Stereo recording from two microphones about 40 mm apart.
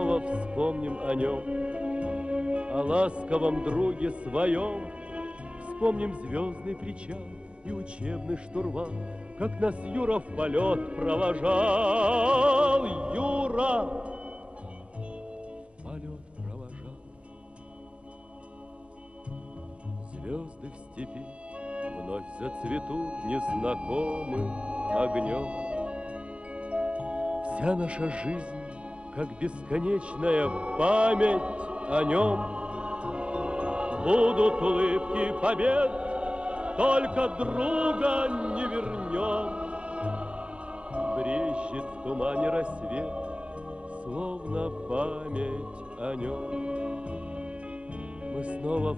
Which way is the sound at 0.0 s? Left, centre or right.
Right.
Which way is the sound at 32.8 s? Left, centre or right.
Right.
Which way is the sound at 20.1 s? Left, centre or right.
Right.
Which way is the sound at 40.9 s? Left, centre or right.
Right.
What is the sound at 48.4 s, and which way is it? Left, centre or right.
Speech, right.